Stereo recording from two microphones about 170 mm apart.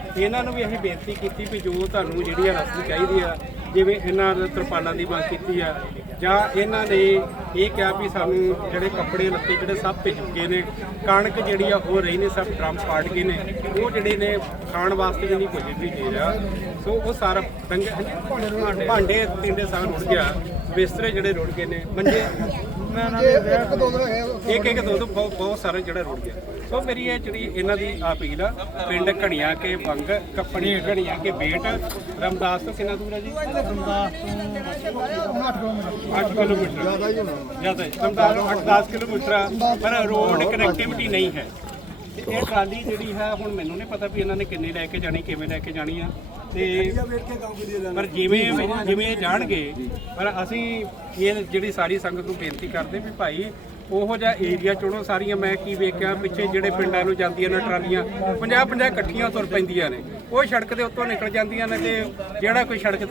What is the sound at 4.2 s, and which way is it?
Speech, 10° left (ahead or behind).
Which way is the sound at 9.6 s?
10° left (ahead or behind).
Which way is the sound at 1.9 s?
15° left (ahead or behind).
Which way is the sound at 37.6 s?
5° left (ahead or behind).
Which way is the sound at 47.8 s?
5° left (ahead or behind).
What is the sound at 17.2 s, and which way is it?
Speech, 10° left (ahead or behind).